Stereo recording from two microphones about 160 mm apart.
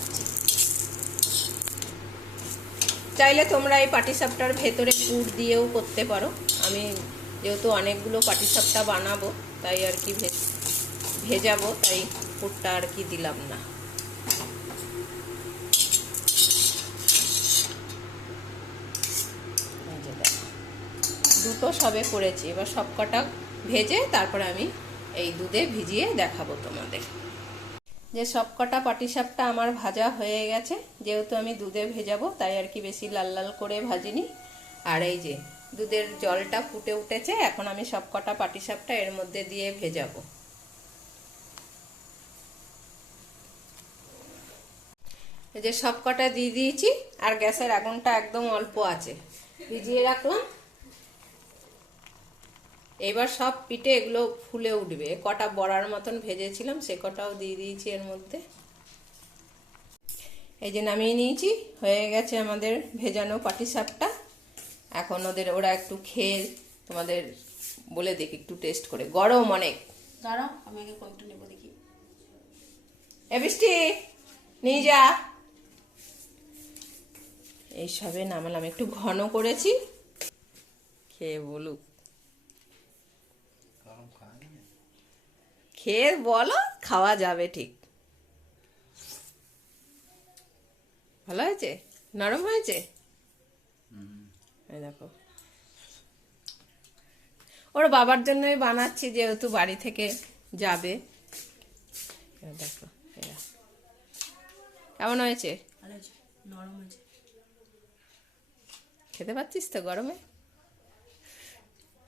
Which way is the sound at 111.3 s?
Centre (ahead or behind).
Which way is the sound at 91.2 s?
Centre (ahead or behind).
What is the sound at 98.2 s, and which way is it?
Speech, 20° right (ahead or behind).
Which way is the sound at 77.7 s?
Centre (ahead or behind).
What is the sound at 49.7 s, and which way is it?
A woman's voice, 20° left (ahead or behind).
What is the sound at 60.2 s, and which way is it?
Speech, centre (ahead or behind).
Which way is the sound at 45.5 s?
Centre (ahead or behind).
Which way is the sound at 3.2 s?
Centre (ahead or behind).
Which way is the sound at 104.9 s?
Centre (ahead or behind).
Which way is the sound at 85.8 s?
Centre (ahead or behind).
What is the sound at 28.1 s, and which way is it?
Speech, centre (ahead or behind).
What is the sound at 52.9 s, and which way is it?
Speech, 5° left (ahead or behind).